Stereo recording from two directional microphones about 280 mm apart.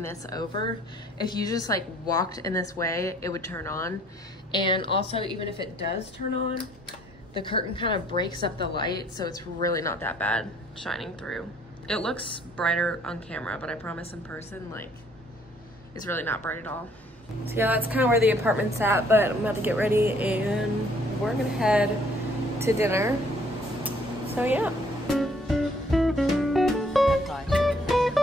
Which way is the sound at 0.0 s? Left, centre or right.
Centre.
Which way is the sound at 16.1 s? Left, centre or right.
Centre.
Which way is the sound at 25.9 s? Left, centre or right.
Centre.